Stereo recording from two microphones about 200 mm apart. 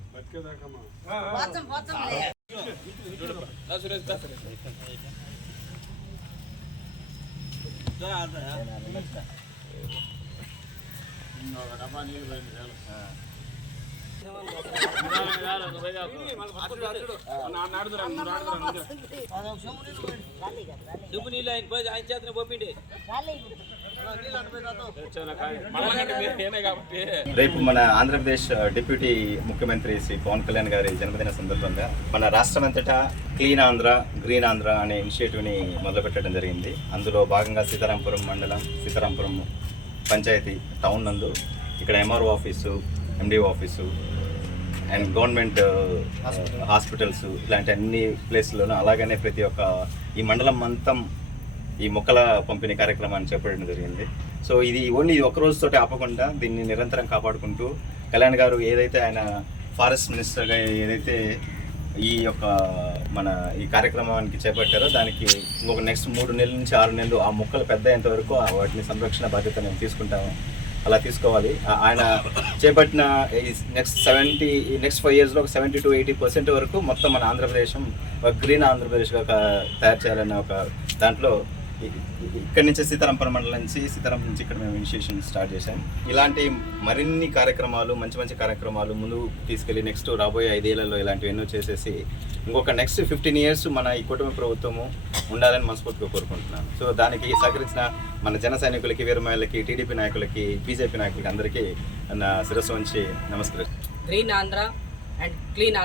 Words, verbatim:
డబ్బా నీళ్ళు పోయింది దుబ్బు నీళ్ళు ఆయన పోయి ఆయన చేతనే పోపిండి. రేపు మన ఆంధ్రప్రదేశ్ డిప్యూటీ ముఖ్యమంత్రి శ్రీ పవన్ కళ్యాణ్ గారి జన్మదిన సందర్భంగా మన రాష్ట్రం అంతటా క్లీన్ ఆంధ్ర గ్రీన్ ఆంధ్ర అనే ఇనిషియేటివ్ని మొదలుపెట్టడం జరిగింది. అందులో భాగంగా సీతారాంపురం మండలం సీతారాంపురం పంచాయతీ టౌన్ నందు ఇక్కడ MRO office, MDO office and government hospitals ఇలాంటి అన్ని ప్లేస్లోనూ అలాగనే ప్రతి ఒక్క ఈ మండలం మొత్తం ఈ మొక్కల పంపిణీ కార్యక్రమాన్ని చేపట్టడం జరిగింది. సో ఇది ఓన్లీ ఒక రోజుతోటి ఆపకుండా దీన్ని నిరంతరం కాపాడుకుంటూ కళ్యాణ్ గారు ఏదైతే ఆయన ఫారెస్ట్ మినిస్టర్గా ఏదైతే ఈ యొక్క మన ఈ కార్యక్రమానికి చేపట్టారో దానికి ఇంకొక నెక్స్ట్ మూడు నెలల నుంచి ఆరు నెలలు ఆ మొక్కలు పెద్ద అయ్యేంత వరకు వాటిని సంరక్షణ బాధ్యత మేము తీసుకుంటాము. అలా తీసుకోవాలి. ఆయన చేపట్టిన నెక్స్ట్ సెవెంటీ నెక్స్ట్ ఫైవ్ ఇయర్స్లో ఒక సెవెంటీ టు ఎయిటీ పర్సెంట్ వరకు మొత్తం మన ఆంధ్రప్రదేశ్ ఒక గ్రీన్ ఆంధ్రప్రదేశ్గా తయారు చేయాలన్న ఒక దాంట్లో ఇక్కడి నుంచి సీతారాంపురం మండలం నుంచి సీతారాం నుంచి ఇక్కడ మేము ఇనిషియేషన్ స్టార్ట్ చేశాం. ఇలాంటి మరిన్ని కార్యక్రమాలు మంచి మంచి కార్యక్రమాలు ముందు తీసుకెళ్ళి నెక్స్ట్ రాబోయే ఐదేళ్లలో ఇలాంటివి ఎన్నో చేసేసి ఇంకొక నెక్స్ట్ ఫిఫ్టీన్ ఇయర్స్ మన ఈ కుటుంబ ప్రభుత్వము ఉండాలని మనస్ఫూర్తిగా కోరుకుంటున్నాను. సో దానికి సహకరించిన మన జన సైనికులకి, వీరమహిళలకి, టీడీపీ నాయకులకి, బీజేపీ నాయకులకి అందరికీ నా శిరస్సు వంచి నమస్కరిస్తాను. Green Andhra and clean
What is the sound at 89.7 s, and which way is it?
Speech, 5° right (ahead or behind).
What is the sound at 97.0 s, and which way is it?
Speech, 5° right (ahead or behind).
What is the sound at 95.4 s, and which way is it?
Speech, 5° right (ahead or behind).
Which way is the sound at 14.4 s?
Centre (ahead or behind).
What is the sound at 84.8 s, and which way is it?
Speech, 5° right (ahead or behind).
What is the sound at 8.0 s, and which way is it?
Speech, 10° right (ahead or behind).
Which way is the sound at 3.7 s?
15° right (ahead or behind).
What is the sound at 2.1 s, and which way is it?
A man's voice, 10° right (ahead or behind).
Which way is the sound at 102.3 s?
5° right (ahead or behind).